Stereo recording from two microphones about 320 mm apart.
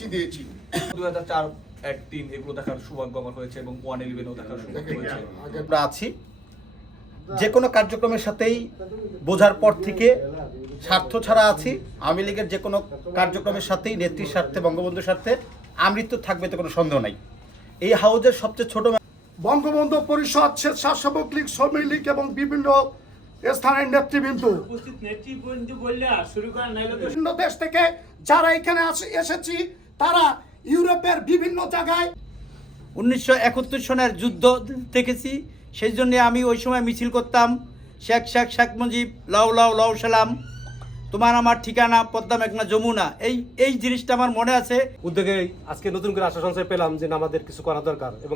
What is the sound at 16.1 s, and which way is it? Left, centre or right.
A woman's voice, centre.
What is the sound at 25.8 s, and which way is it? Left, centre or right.
A man's voice, right.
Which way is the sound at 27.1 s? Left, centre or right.
Centre.